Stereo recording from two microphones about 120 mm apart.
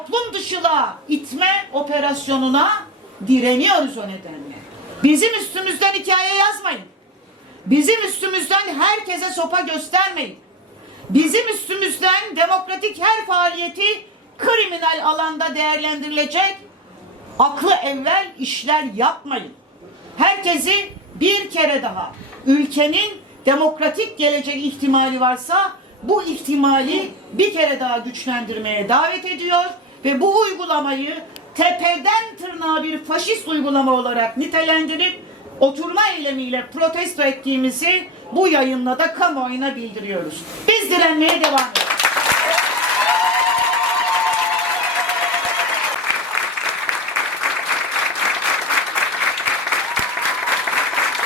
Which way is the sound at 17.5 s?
40° right (ahead or behind).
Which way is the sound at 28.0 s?
40° right (ahead or behind).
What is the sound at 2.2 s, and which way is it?
A woman's voice, 70° right (ahead or behind).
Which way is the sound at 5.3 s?
40° right (ahead or behind).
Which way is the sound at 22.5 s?
45° right (ahead or behind).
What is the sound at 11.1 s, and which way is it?
A woman's voice, 40° right (ahead or behind).